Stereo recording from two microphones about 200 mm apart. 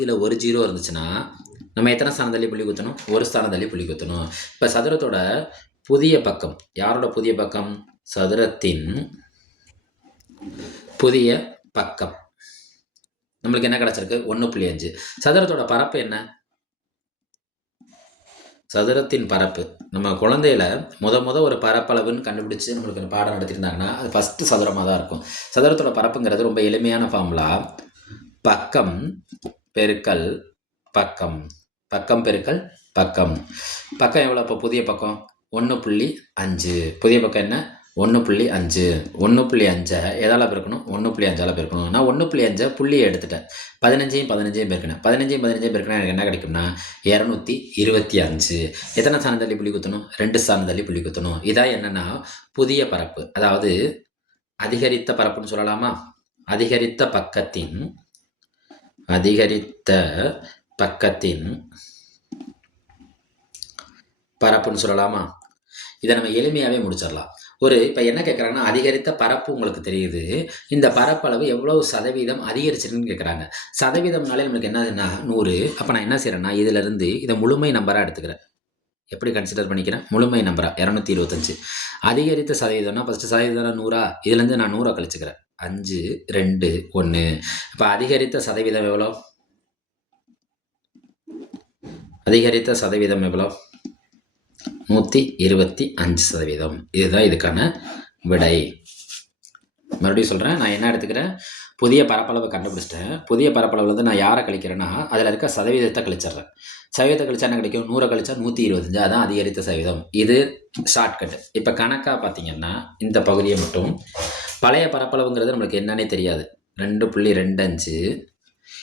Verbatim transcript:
இதில் ஒரு ஜீரோ இருந்துச்சுன்னா நம்ம எத்தனை ஸ்தானத்தள்ளி புள்ளி குத்தணும்? ஒரு ஸ்தானத்தள்ளி புள்ளி குத்தணும். இப்போ சதுரத்தோட புதிய பக்கம், யாரோட புதிய பக்கம்? சதுரத்தின் புதிய பக்கம். நம்மளுக்கு என்ன கிடச்சிருக்கு? ஒன்று புள்ளி அஞ்சு. சதுரத்தோட பரப்பு என்ன? சதுரத்தின் பரப்பு, நம்ம குழந்தையில முத முத ஒரு பரப்பளவுன்னு கண்டுபிடிச்சு நம்மளுக்கு பாடம் நடத்திருந்தாங்கன்னா அது ஃபஸ்ட்டு சதுரமாக தான் இருக்கும். சதுரத்தோட பரப்புங்கிறது ரொம்ப எளிமையான ஃபார்முலா. பக்கம் பெருக்கல் பக்கம், பக்கம் பெருக்கல் பக்கம். பக்கம் எவ்வளோ? இப்போ புதிய பக்கம் ஒன்று புள்ளி அஞ்சு. புதிய பக்கம் என்ன? ஒன்று புள்ளி அஞ்சு. ஒன்று புள்ளி அஞ்சை எதால் பெருக்கணும்? ஒன்று புள்ளி அஞ்சால் பெருக்கணும். நான் ஒன்று புள்ளி அஞ்சை புள்ளியை எடுத்துட்டேன். பதினஞ்சையும் பதினஞ்சையும் பெருக்கினேன். பதினஞ்சையும் பதினஞ்சையும் பெருக்கினா எனக்கு என்ன கிடைக்கும்னா இரநூத்தி இருபத்தி அஞ்சு. எத்தனை ஸ்தானம் தள்ளி புள்ளி குத்தணும்? ரெண்டு ஸ்தானம் தள்ளி புள்ளி குத்தணும். இதான் என்னென்னா புதிய பரப்பு, அதாவது அதிகரித்த பரப்புன்னு சொல்லலாமா? அதிகரித்த பக்கத்தின் அதிகரித்த பக்கத்தின் பரப்புன்னு சொல்லலாமா? இதை நம்ம எளிமையாகவே முடிச்சிடலாம். ஒரு இப்போ என்ன கேட்குறாங்கன்னா, அதிகரித்த பரப்பு உங்களுக்கு தெரியுது, இந்த பரப்பளவு எவ்வளவு சதவீதம் அதிகரிச்சிருன்னு கேட்குறாங்க. சதவீதம்னாலே நம்மளுக்கு என்னதுன்னா நூறு. அப்போ நான் என்ன செய்கிறேன்னா இதிலிருந்து இதை முழுமை நம்பராக எடுத்துக்கிறேன். எப்படி கன்சிடர் பண்ணிக்கிறேன்? முழுமை நம்பராக இரநூத்தி இருபத்தஞ்சு. அதிகரித்த சதவீதம்னா ஃபஸ்ட்டு சதவீதம் நூறா, இதுலேருந்து நான் நூறை கழிச்சுக்கிறேன். அஞ்சு ரெண்டு ஒன்று. இப்போ அதிகரித்த சதவீதம் எவ்வளோ? அதிகரித்த சதவீதம் எவ்வளோ? நூற்றி இருபத்தி அஞ்சு சதவீதம். இதுதான் இதுக்கான விடை. மறுபடியும் சொல்கிறேன், நான் என்ன எடுத்துக்கிறேன்? புதிய பரப்பளவு கண்டுபிடிச்சிட்டேன். புதிய பரப்பளவில் வந்து நான் யாரை கழிக்கிறேன்னா அதில் இருக்க சதவீதத்தை கழிச்சிட்றேன். சதவீதத்தை கழிச்சா என்ன கிடைக்கும்? நூறை கழிச்சா நூற்றி இருபத்தஞ்சு. அதான் அதிகரித்த சதவீதம். இது ஷார்ட்கட். இப்போ கணக்காக பார்த்தீங்கன்னா இந்த பகுதியை மட்டும், பழைய பரப்பளவுங்கிறது நம்மளுக்கு என்னன்னே தெரியாது. ரெண்டு புள்ளி ரெண்டு அஞ்சு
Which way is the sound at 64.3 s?
55° left (ahead or behind).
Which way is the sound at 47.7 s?
50° left (ahead or behind).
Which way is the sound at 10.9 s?
55° left (ahead or behind).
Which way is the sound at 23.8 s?
45° left (ahead or behind).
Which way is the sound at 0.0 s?
55° left (ahead or behind).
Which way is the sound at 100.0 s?
50° left (ahead or behind).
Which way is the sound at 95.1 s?
55° left (ahead or behind).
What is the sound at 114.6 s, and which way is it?
Speech, 55° left (ahead or behind).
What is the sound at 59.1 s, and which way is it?
Speech, 60° left (ahead or behind).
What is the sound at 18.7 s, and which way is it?
Speech, 55° left (ahead or behind).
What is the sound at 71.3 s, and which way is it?
Speech, 55° left (ahead or behind).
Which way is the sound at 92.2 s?
55° left (ahead or behind).